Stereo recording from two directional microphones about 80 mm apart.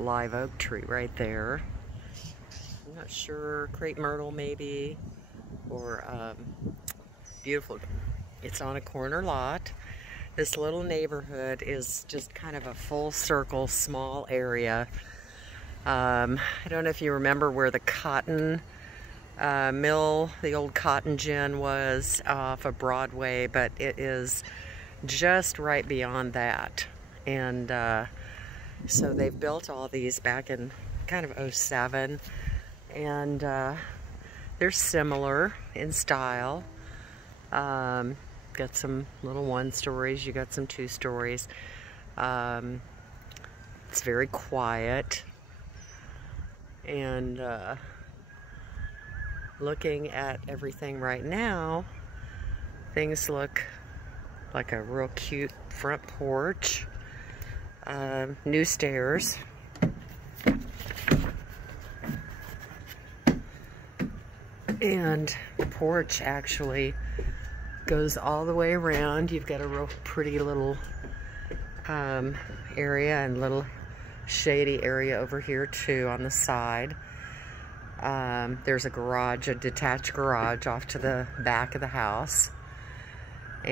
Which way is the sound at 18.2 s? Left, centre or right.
Centre.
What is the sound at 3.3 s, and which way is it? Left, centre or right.
Speech, right.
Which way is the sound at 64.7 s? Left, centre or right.
Left.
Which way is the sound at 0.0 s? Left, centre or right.
Right.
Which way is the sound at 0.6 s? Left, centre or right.
Centre.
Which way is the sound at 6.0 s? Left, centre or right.
Centre.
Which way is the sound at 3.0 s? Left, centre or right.
Centre.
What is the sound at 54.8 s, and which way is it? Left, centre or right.
Speech, right.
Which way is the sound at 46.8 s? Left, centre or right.
Centre.